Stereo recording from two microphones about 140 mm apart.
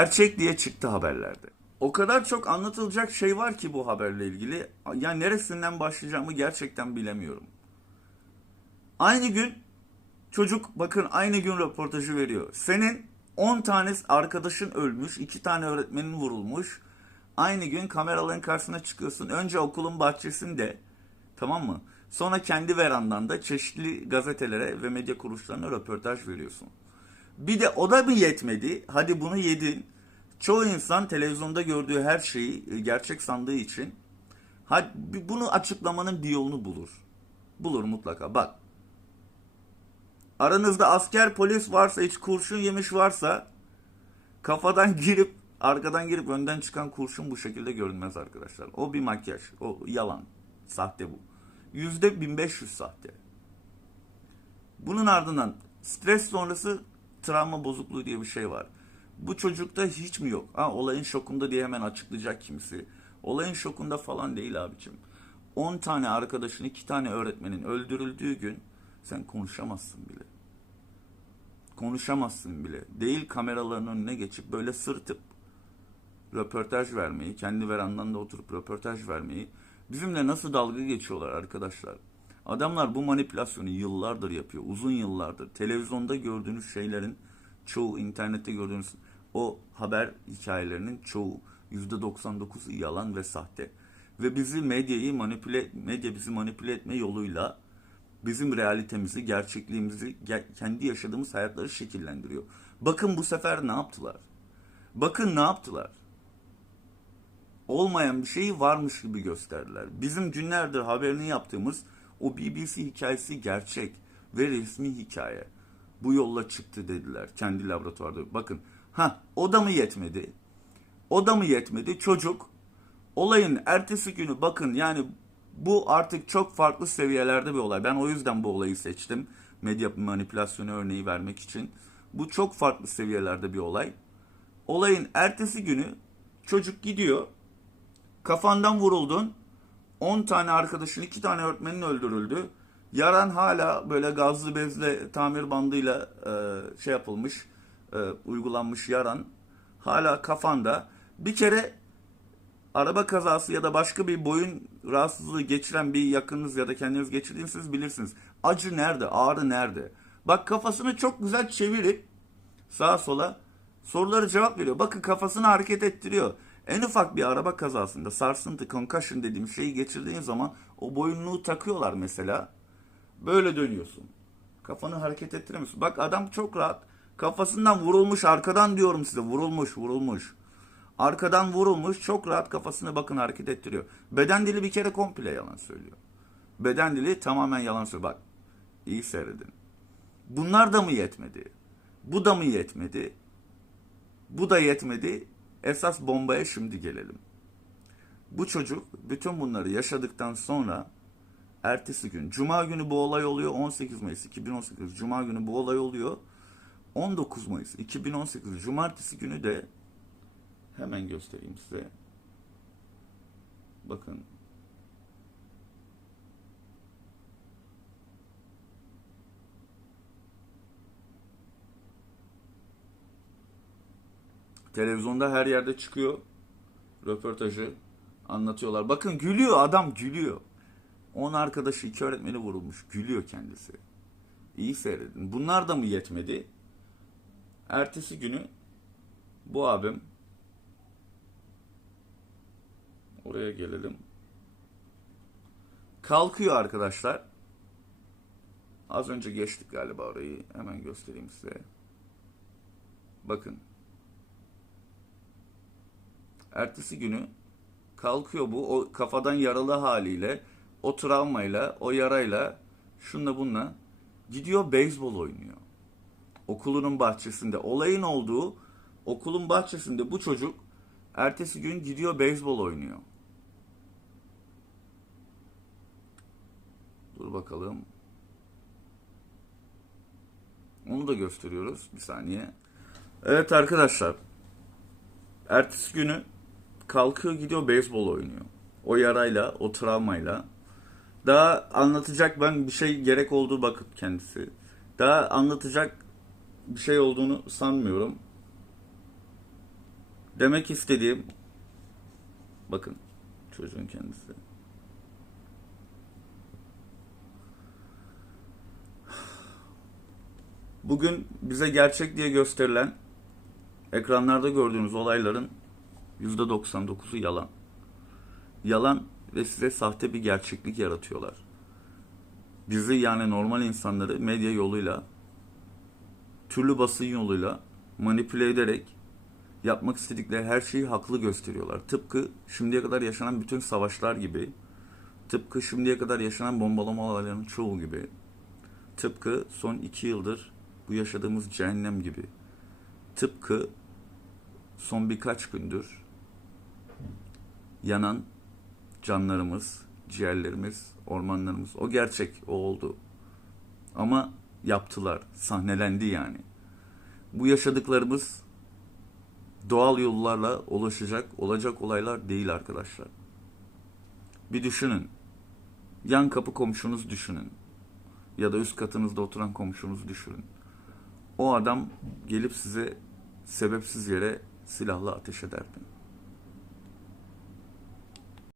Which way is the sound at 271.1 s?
20° right (ahead or behind).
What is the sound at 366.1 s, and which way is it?
Speech, 15° right (ahead or behind).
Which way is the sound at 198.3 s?
20° right (ahead or behind).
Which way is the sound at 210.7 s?
40° right (ahead or behind).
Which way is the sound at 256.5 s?
20° right (ahead or behind).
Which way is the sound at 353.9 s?
15° right (ahead or behind).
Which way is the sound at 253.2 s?
15° right (ahead or behind).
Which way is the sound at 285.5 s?
15° right (ahead or behind).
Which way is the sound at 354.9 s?
15° right (ahead or behind).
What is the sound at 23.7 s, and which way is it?
Speech, 20° right (ahead or behind).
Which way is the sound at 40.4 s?
20° right (ahead or behind).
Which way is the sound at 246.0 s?
35° right (ahead or behind).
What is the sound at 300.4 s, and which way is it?
Speech, 15° right (ahead or behind).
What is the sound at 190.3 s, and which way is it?
Speech, 20° right (ahead or behind).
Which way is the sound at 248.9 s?
25° right (ahead or behind).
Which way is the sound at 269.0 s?
35° right (ahead or behind).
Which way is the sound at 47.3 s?
20° right (ahead or behind).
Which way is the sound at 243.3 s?
35° right (ahead or behind).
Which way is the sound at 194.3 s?
20° right (ahead or behind).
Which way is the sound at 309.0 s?
25° right (ahead or behind).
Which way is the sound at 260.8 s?
20° right (ahead or behind).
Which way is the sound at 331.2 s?
15° right (ahead or behind).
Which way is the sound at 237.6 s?
30° right (ahead or behind).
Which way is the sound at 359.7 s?
15° right (ahead or behind).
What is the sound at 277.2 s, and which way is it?
Speech, 25° right (ahead or behind).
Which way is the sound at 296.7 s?
30° right (ahead or behind).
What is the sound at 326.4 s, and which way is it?
Speech, 15° right (ahead or behind).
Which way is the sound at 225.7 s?
35° right (ahead or behind).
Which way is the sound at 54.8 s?
20° right (ahead or behind).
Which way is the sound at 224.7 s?
15° right (ahead or behind).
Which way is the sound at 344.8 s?
15° right (ahead or behind).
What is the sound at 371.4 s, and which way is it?
Speech, 15° right (ahead or behind).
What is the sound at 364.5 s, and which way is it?
Speech, 15° right (ahead or behind).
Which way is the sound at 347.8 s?
15° right (ahead or behind).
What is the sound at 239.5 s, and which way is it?
Speech, 35° right (ahead or behind).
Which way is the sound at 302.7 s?
10° right (ahead or behind).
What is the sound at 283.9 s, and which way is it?
Speech, 15° right (ahead or behind).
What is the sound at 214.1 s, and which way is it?
Speech, 40° right (ahead or behind).